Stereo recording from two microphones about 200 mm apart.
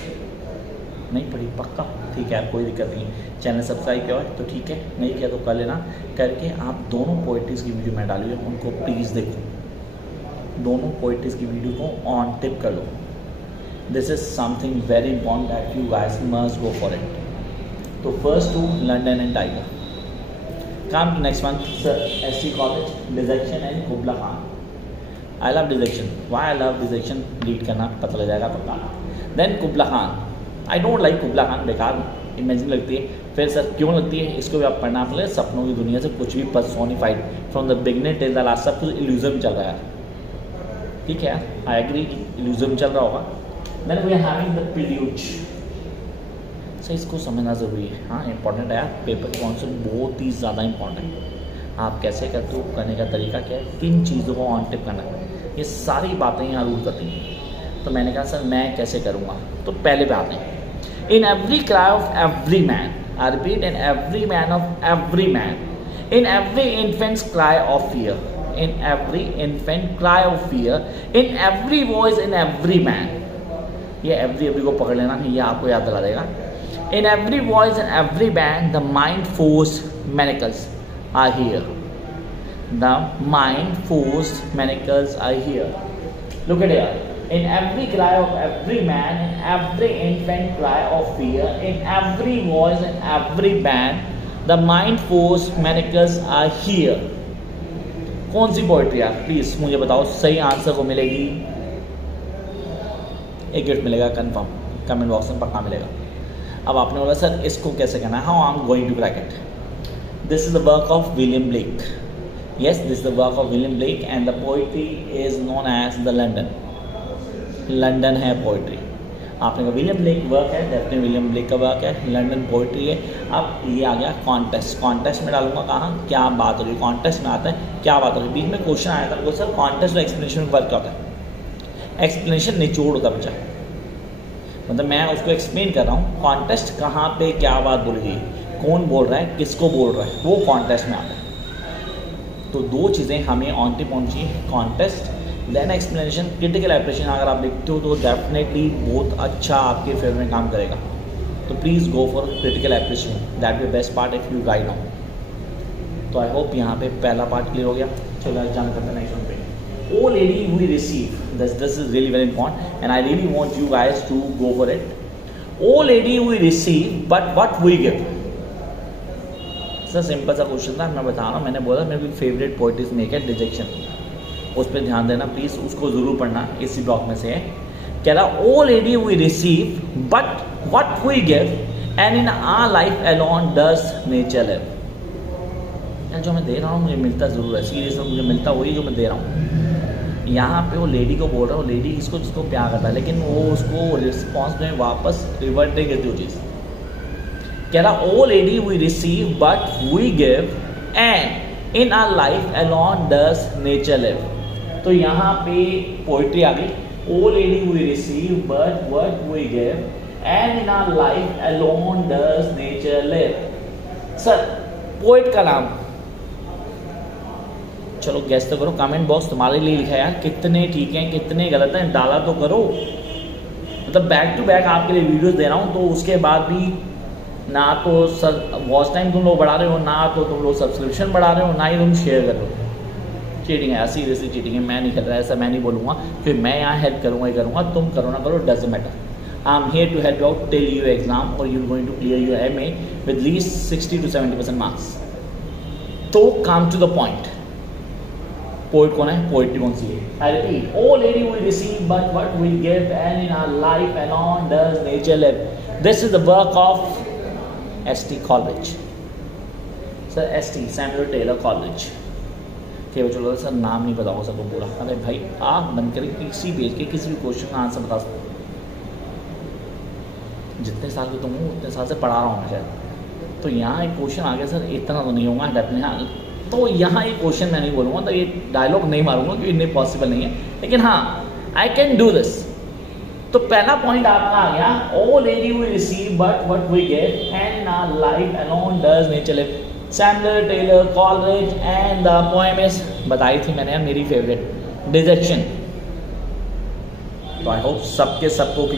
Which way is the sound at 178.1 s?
10° right (ahead or behind).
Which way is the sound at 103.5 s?
20° right (ahead or behind).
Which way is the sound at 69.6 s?
10° right (ahead or behind).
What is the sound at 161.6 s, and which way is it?
Speech, 15° right (ahead or behind).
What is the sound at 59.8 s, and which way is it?
Speech, 10° right (ahead or behind).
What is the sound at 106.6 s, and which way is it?
A man's voice, 15° right (ahead or behind).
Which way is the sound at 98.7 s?
15° right (ahead or behind).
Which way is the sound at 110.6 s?
25° right (ahead or behind).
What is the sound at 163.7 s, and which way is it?
Speech, 10° right (ahead or behind).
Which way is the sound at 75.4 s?
10° right (ahead or behind).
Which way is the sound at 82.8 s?
10° right (ahead or behind).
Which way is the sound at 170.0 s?
10° right (ahead or behind).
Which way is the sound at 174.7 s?
10° right (ahead or behind).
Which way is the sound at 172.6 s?
15° right (ahead or behind).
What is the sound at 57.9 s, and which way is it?
Speech, 10° right (ahead or behind).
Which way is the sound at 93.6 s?
15° right (ahead or behind).